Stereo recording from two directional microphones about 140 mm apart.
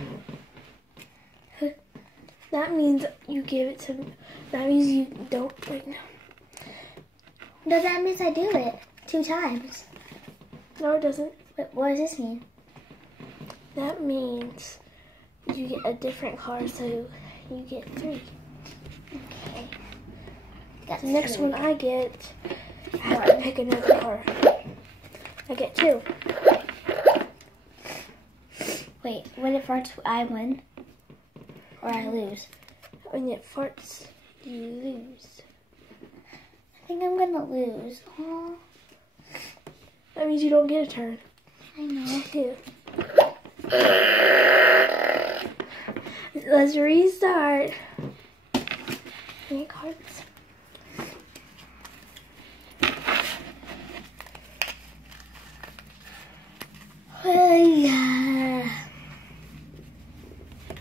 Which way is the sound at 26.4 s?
15° right (ahead or behind).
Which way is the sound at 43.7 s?
10° right (ahead or behind).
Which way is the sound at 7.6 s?
15° left (ahead or behind).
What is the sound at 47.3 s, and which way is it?
Speech, 15° left (ahead or behind).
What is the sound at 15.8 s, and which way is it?
A child's voice, 20° left (ahead or behind).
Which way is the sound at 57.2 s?
15° left (ahead or behind).